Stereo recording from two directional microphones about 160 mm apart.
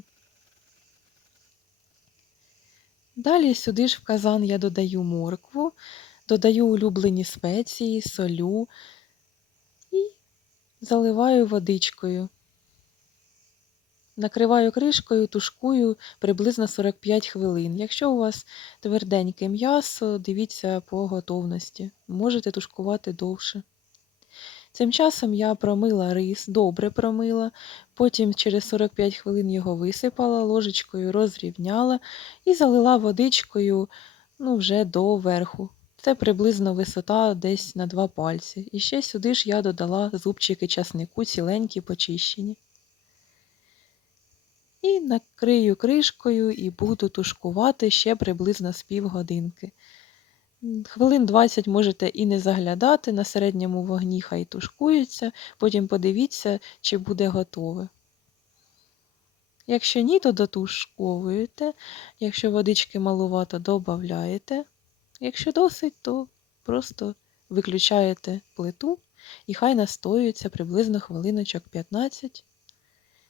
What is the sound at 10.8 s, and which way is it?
Speech, 30° left (ahead or behind).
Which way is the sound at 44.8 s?
45° left (ahead or behind).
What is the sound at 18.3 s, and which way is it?
Speech, 35° left (ahead or behind).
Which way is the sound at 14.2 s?
30° left (ahead or behind).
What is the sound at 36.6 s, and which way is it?
Speech, 40° left (ahead or behind).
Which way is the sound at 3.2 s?
40° left (ahead or behind).